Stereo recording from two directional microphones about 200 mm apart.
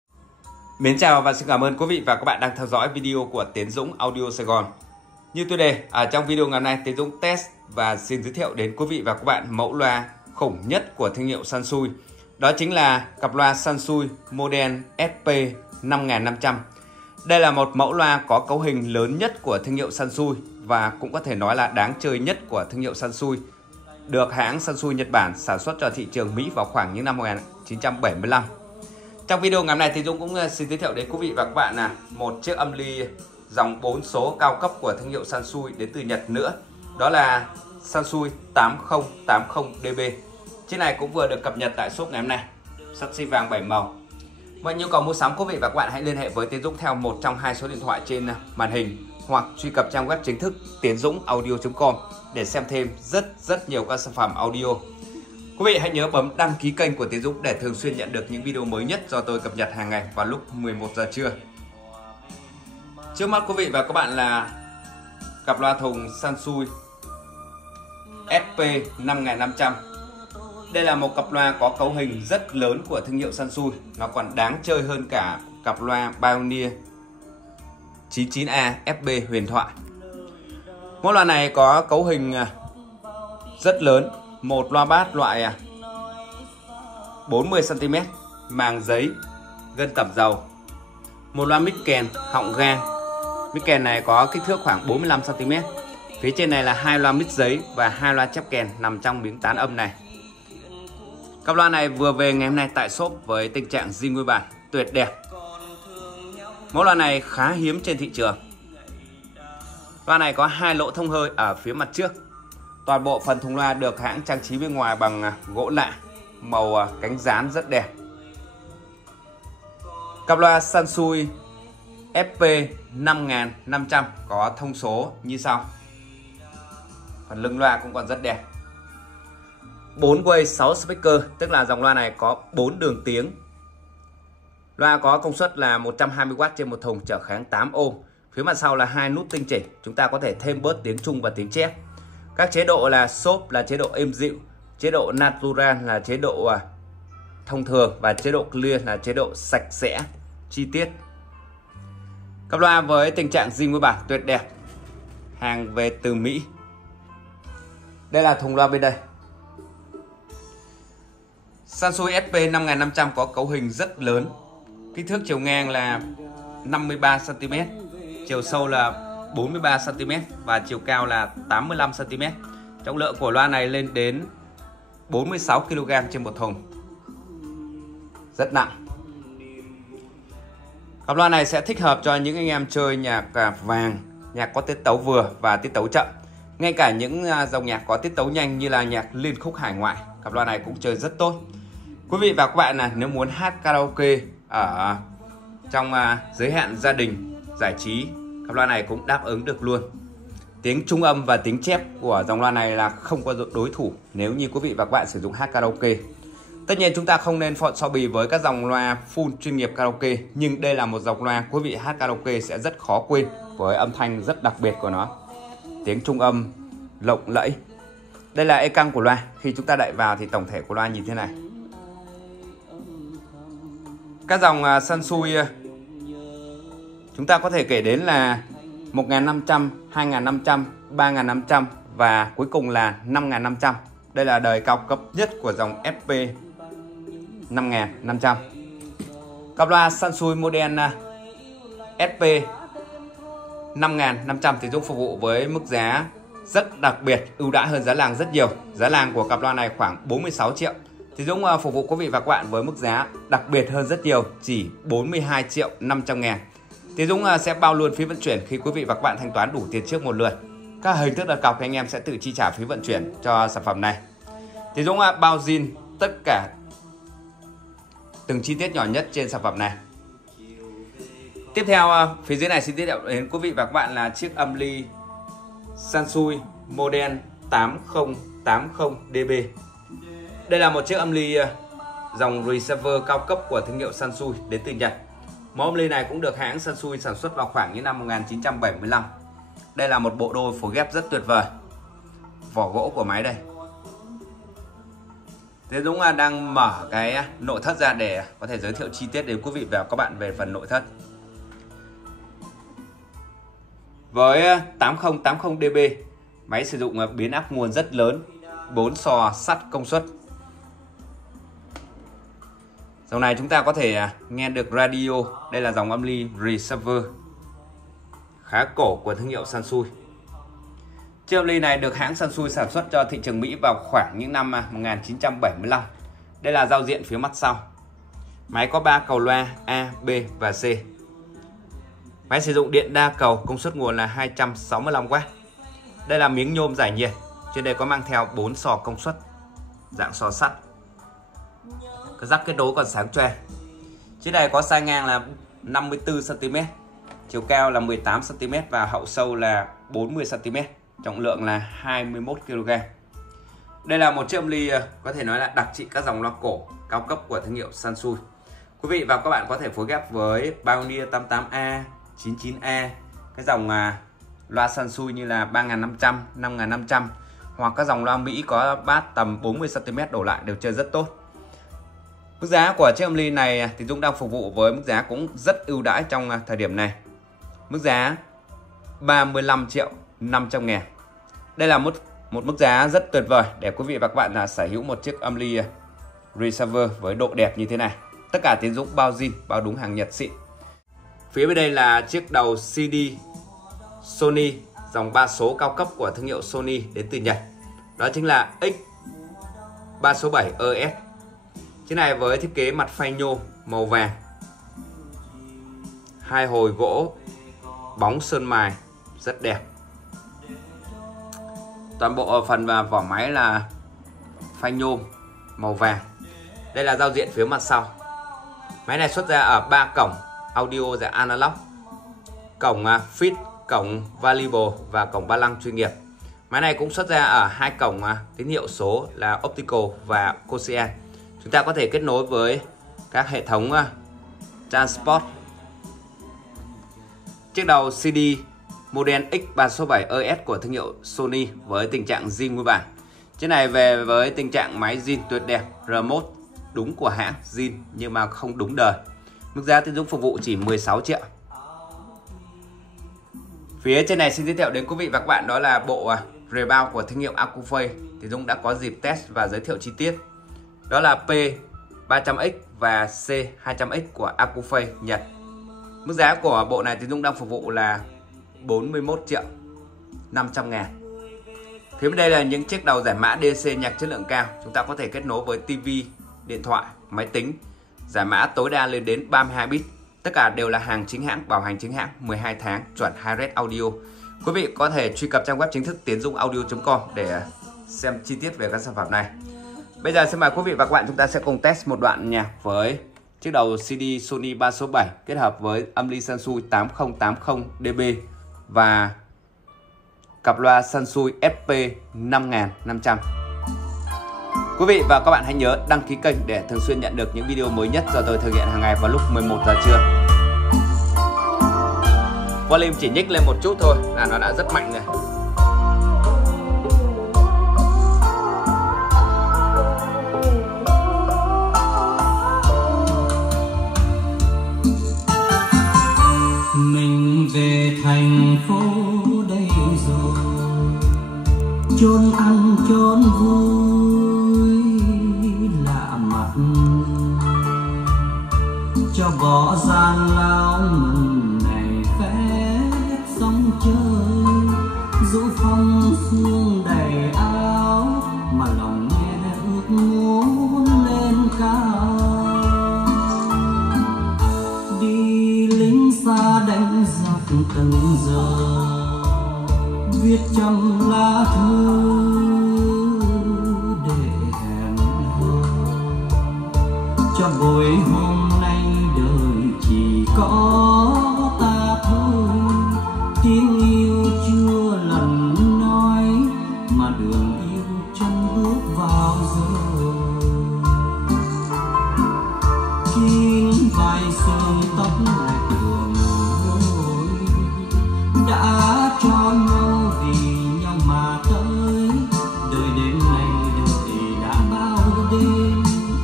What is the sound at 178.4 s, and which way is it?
Speech, 10° right (ahead or behind).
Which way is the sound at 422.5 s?
Centre (ahead or behind).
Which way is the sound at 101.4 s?
Centre (ahead or behind).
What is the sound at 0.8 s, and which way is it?
A man's voice, 10° left (ahead or behind).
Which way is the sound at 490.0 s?
5° right (ahead or behind).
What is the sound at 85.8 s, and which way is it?
Music, 5° left (ahead or behind).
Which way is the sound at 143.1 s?
10° left (ahead or behind).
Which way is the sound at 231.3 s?
5° left (ahead or behind).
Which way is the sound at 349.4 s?
35° left (ahead or behind).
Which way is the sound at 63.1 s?
Centre (ahead or behind).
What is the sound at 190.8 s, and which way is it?
A man's voice, centre (ahead or behind).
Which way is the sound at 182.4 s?
5° left (ahead or behind).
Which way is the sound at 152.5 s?
Centre (ahead or behind).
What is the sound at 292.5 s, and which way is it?
Speech, 10° left (ahead or behind).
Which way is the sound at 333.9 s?
5° right (ahead or behind).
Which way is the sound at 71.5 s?
5° left (ahead or behind).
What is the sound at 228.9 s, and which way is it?
Speech, 20° right (ahead or behind).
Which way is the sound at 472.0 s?
10° left (ahead or behind).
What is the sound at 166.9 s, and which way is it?
A man's voice, centre (ahead or behind).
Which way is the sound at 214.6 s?
30° right (ahead or behind).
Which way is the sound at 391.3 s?
Centre (ahead or behind).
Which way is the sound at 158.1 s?
20° right (ahead or behind).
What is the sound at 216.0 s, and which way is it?
Speech, 10° left (ahead or behind).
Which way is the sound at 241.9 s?
5° right (ahead or behind).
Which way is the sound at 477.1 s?
5° left (ahead or behind).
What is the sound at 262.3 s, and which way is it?
A man's voice, centre (ahead or behind).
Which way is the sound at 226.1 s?
5° left (ahead or behind).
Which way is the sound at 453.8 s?
Centre (ahead or behind).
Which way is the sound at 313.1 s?
Centre (ahead or behind).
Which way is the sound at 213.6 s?
20° right (ahead or behind).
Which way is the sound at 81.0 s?
5° right (ahead or behind).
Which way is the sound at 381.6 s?
5° left (ahead or behind).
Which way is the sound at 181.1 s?
5° right (ahead or behind).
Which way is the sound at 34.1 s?
Centre (ahead or behind).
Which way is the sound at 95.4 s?
5° left (ahead or behind).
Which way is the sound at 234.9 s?
Centre (ahead or behind).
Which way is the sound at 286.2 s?
5° left (ahead or behind).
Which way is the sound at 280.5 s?
Centre (ahead or behind).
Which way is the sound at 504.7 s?
Centre (ahead or behind).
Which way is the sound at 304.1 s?
5° left (ahead or behind).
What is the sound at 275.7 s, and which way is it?
Speech, 5° left (ahead or behind).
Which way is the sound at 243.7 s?
Centre (ahead or behind).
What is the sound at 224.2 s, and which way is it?
A man's voice, 5° left (ahead or behind).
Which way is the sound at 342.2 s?
15° right (ahead or behind).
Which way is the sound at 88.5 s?
Centre (ahead or behind).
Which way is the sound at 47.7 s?
Centre (ahead or behind).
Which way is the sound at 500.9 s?
Centre (ahead or behind).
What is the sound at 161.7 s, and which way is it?
A man's voice, centre (ahead or behind).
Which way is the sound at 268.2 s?
Centre (ahead or behind).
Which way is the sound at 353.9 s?
5° left (ahead or behind).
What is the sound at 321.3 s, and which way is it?
Speech, 10° left (ahead or behind).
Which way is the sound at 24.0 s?
5° right (ahead or behind).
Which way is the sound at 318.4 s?
5° left (ahead or behind).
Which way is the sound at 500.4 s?
5° right (ahead or behind).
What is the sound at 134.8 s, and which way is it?
A man's voice, 10° left (ahead or behind).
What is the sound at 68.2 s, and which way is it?
A man's voice, 5° left (ahead or behind).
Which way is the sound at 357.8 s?
10° left (ahead or behind).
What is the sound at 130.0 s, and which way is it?
A man's voice, 15° left (ahead or behind).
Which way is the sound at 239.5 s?
10° right (ahead or behind).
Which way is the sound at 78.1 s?
Centre (ahead or behind).